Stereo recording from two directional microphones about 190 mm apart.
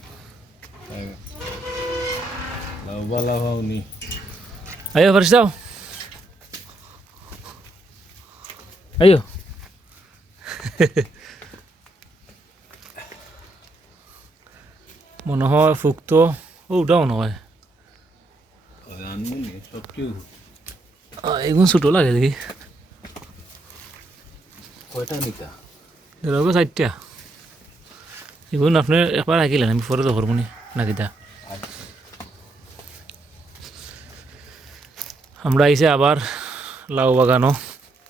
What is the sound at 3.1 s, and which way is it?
Speech, 45° left (ahead or behind).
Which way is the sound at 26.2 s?
5° right (ahead or behind).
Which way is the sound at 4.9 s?
Centre (ahead or behind).